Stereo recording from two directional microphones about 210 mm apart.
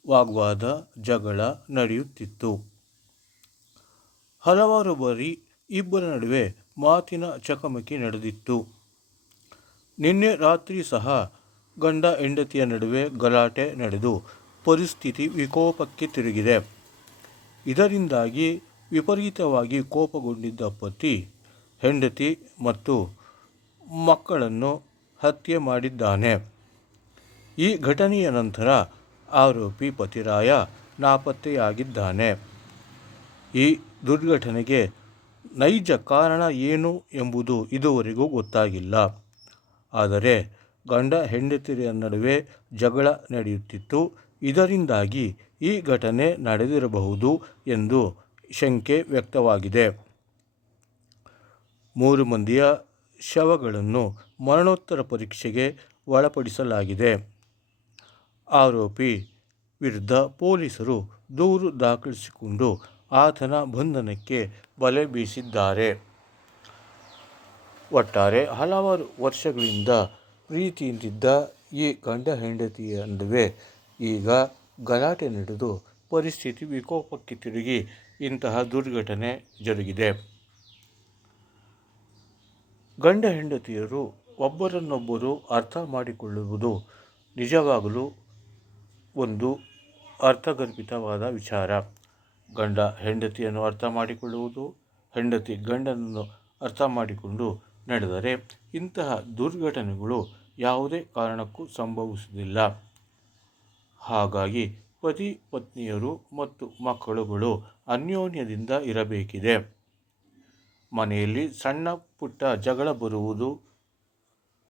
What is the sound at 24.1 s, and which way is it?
A man's voice, 30° left (ahead or behind).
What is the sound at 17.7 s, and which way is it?
A man's voice, 30° left (ahead or behind).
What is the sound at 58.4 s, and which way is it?
Speech, 30° left (ahead or behind).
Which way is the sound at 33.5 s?
30° left (ahead or behind).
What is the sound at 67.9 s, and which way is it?
Speech, 10° left (ahead or behind).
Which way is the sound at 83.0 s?
10° left (ahead or behind).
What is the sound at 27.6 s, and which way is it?
Speech, 30° left (ahead or behind).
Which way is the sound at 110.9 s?
5° left (ahead or behind).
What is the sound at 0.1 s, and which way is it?
Speech, 30° left (ahead or behind).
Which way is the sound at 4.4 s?
30° left (ahead or behind).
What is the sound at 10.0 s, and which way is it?
A man's voice, 30° left (ahead or behind).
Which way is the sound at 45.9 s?
30° left (ahead or behind).